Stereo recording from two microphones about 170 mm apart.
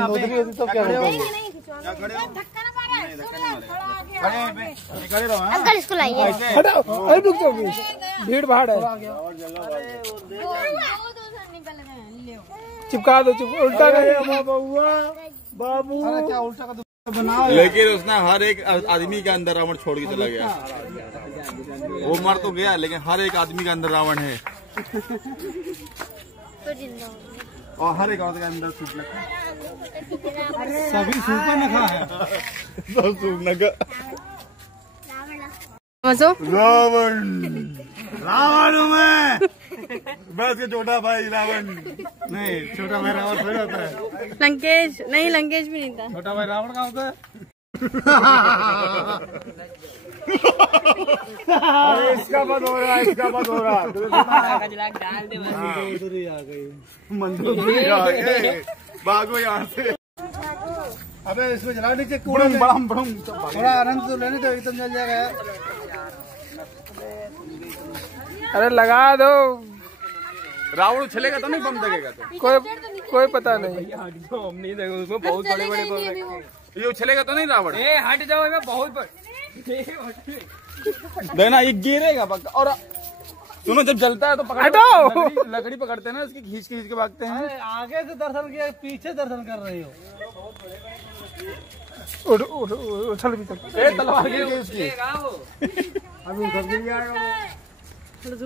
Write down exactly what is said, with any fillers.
तो क्या अंकल इसको लाइए। भीड़ भाड़ है, चिपका दो, उल्टा नहीं बाबू, क्या उल्टा का बनाओ। लेकिन उसने हर एक आदमी के अंदर रावण छोड़ के चला गया। वो मर तो गया लेकिन हर एक आदमी के अंदर रावण है और हर एक औरत के अंदर सूप नखा, सभी सूप नखा है, सब सूप नखा। रावण रावण में बस के छोटा भाई रावण नहीं, छोटा भाई रावण थोड़ी होता है। लंकेश नहीं, लंकेश भी नहीं था। छोटा भाई रावण का होता है। अरे इसका बंद हो रहा है, इसका बंद हो रहा है। मंदोदरी आ गए, भागो यहाँ से। अबे इसमें जला नीचे, कूड़ा बड़म बड़म, थोड़ा आनंद तो लेने दो, एकदम जल जाएगा। अरे लगा दो, रावण उछलेगा तो नहीं, बम लगेगा तो कोई कोई पता नहीं। हम नहीं देंगे उसमें, बहुत बड़े बड़े बम, ये उछलेगा तो नहीं रावण। ए हट जाओ, मैं बहुत देना, ये गिरेगा पक्का। और सुनो, जब जलता है तो पकड़, लकड़ी पकड़ते हैं ना, इसकी खींच खींच के भागते हैं। आगे से दर्शन किया, पीछे दर्शन कर रही हो। उठ उठ उछल भी सकते, तलवार गिर गई उसकी, अभी उधर गिर जाएगा।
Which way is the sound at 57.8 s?
10° right (ahead or behind).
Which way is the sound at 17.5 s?
45° left (ahead or behind).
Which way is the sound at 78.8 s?
25° right (ahead or behind).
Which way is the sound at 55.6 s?
Centre (ahead or behind).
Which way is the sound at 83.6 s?
45° left (ahead or behind).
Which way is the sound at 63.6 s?
45° left (ahead or behind).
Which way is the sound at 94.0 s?
30° left (ahead or behind).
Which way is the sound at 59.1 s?
15° right (ahead or behind).